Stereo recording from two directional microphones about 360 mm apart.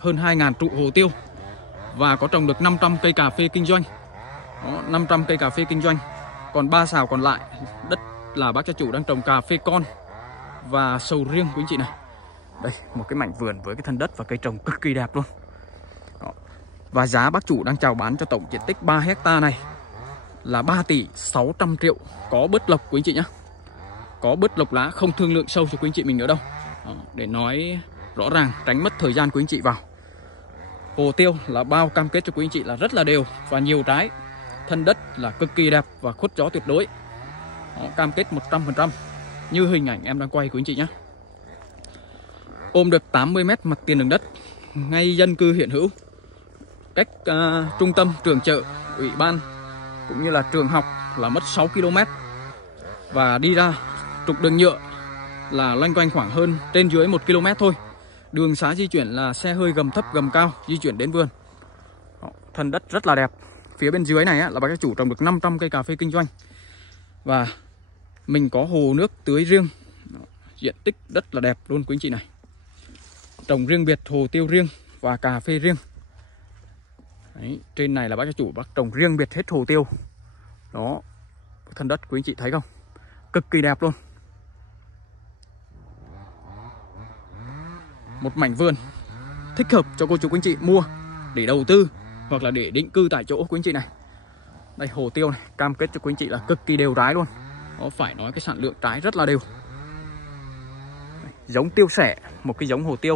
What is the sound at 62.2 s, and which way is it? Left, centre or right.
Speech, centre.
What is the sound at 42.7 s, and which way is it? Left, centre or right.
Speech, centre.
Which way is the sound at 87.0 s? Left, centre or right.
Right.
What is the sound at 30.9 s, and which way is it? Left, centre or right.
Speech, centre.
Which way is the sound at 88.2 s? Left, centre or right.
Centre.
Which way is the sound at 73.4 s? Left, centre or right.
Centre.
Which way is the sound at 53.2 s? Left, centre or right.
Centre.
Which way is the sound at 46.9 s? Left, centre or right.
Centre.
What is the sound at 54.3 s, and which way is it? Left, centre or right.
Speech, centre.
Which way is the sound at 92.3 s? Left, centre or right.
Centre.